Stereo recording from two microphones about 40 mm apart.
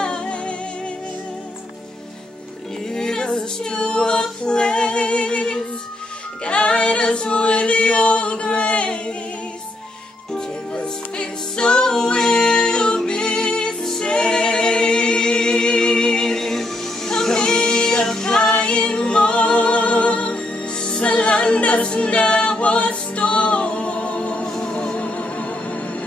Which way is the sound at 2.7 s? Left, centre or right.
Centre.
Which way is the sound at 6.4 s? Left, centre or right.
Left.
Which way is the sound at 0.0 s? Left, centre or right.
Left.